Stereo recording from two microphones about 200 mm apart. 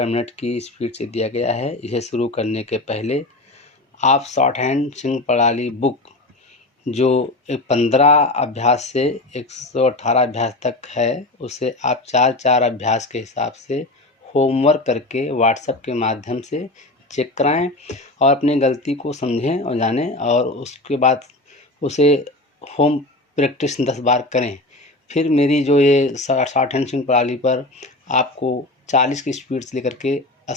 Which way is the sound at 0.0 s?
30° left (ahead or behind).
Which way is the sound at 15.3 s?
35° left (ahead or behind).